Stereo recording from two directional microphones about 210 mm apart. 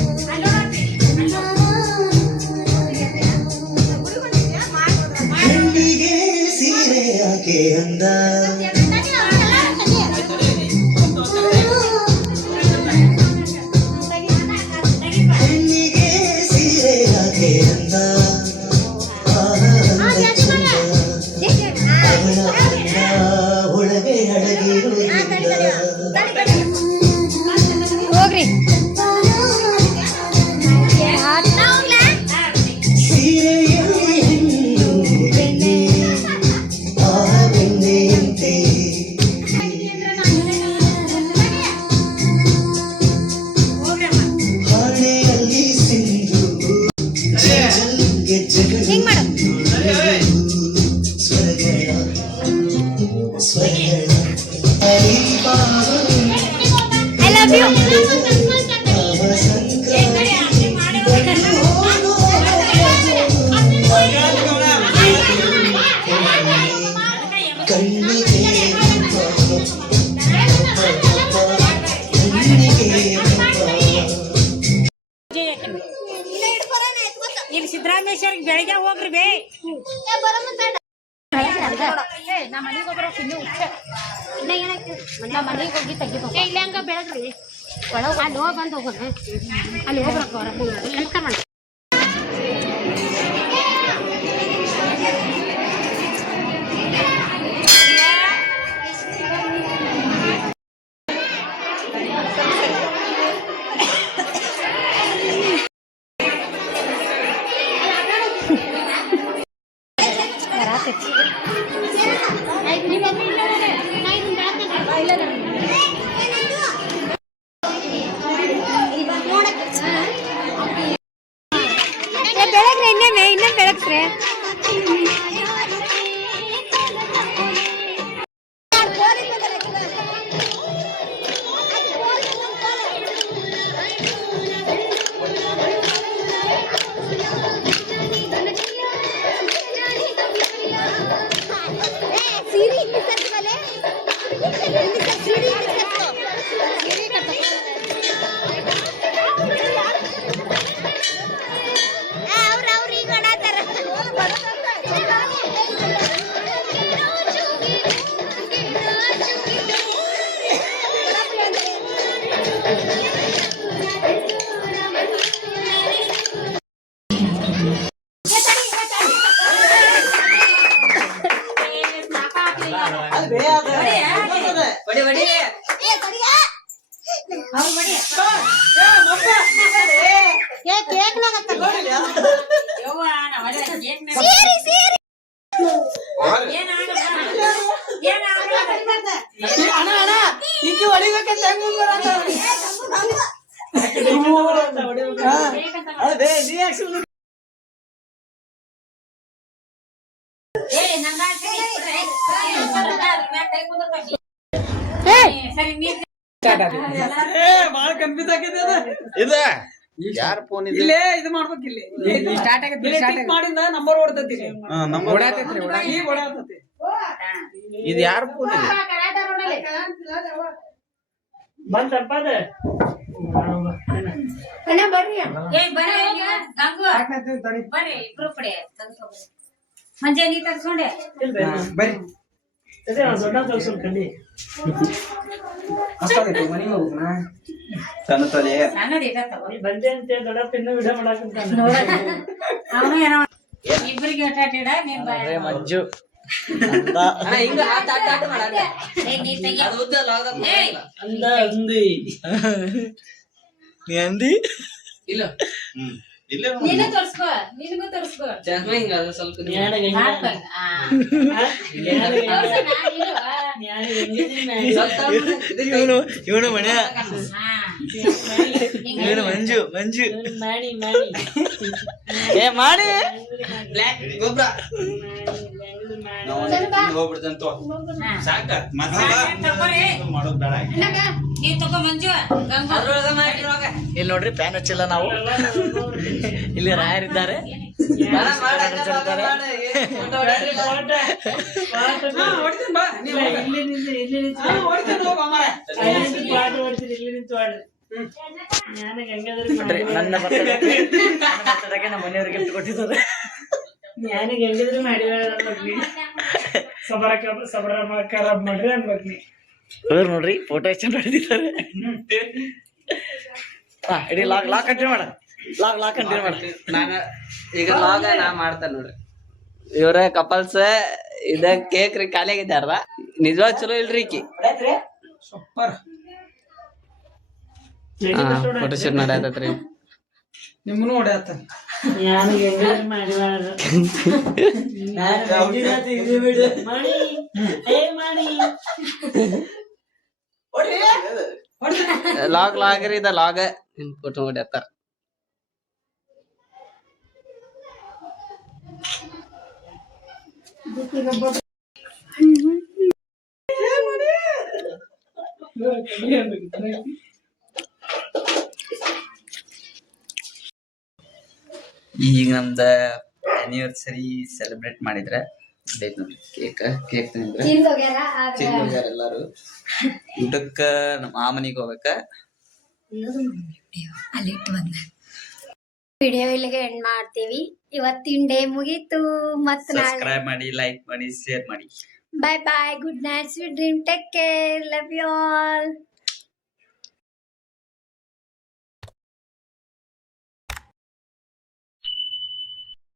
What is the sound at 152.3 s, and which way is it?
Music, 45° left (ahead or behind).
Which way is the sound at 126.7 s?
25° right (ahead or behind).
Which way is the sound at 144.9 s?
45° left (ahead or behind).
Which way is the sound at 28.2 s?
Centre (ahead or behind).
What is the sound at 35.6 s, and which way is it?
Music, 10° right (ahead or behind).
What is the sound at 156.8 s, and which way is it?
Children playing, 50° left (ahead or behind).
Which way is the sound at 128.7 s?
40° left (ahead or behind).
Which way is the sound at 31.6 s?
55° left (ahead or behind).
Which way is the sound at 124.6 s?
20° right (ahead or behind).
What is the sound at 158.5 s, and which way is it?
Music, 50° left (ahead or behind).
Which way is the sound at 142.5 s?
40° left (ahead or behind).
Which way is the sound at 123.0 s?
10° left (ahead or behind).